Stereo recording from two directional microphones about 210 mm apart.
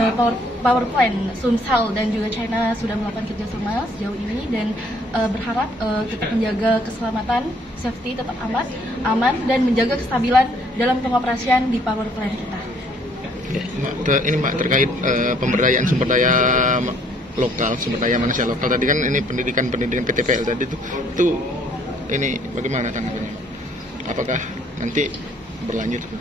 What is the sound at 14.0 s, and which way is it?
A man's voice, 40° right (ahead or behind).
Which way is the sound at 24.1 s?
35° right (ahead or behind).